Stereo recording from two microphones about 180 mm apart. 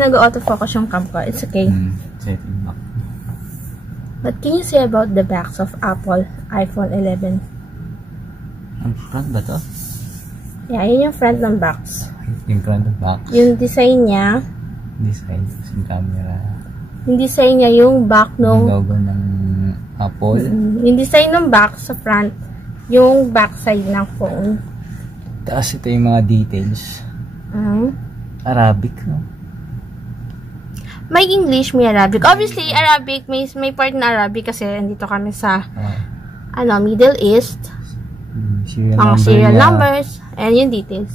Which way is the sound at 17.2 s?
10° left (ahead or behind).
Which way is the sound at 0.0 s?
10° left (ahead or behind).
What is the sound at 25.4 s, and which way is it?
Speech, 25° right (ahead or behind).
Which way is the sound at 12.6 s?
30° right (ahead or behind).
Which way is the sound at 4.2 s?
10° left (ahead or behind).